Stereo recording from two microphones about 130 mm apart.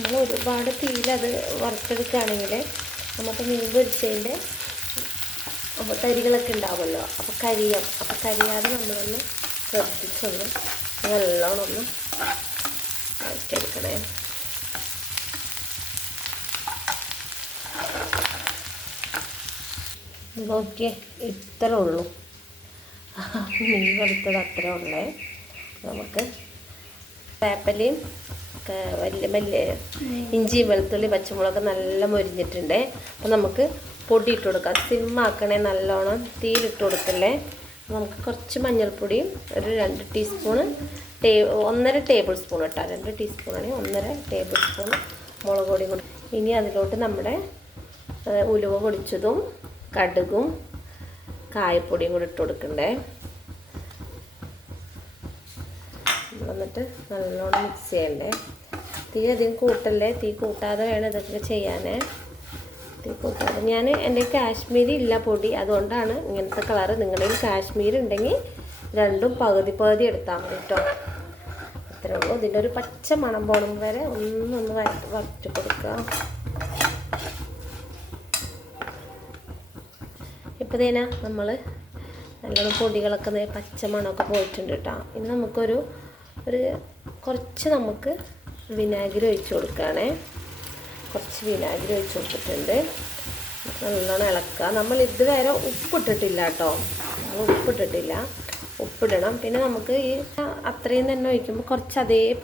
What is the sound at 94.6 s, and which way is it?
Sizzle, 20° left (ahead or behind).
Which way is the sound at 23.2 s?
5° left (ahead or behind).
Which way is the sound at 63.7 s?
10° left (ahead or behind).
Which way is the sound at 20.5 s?
5° left (ahead or behind).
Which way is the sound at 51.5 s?
15° left (ahead or behind).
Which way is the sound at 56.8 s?
20° left (ahead or behind).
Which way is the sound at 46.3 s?
5° left (ahead or behind).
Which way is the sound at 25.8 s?
10° left (ahead or behind).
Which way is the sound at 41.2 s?
5° left (ahead or behind).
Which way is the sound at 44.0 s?
Centre (ahead or behind).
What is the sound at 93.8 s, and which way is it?
Stir, centre (ahead or behind).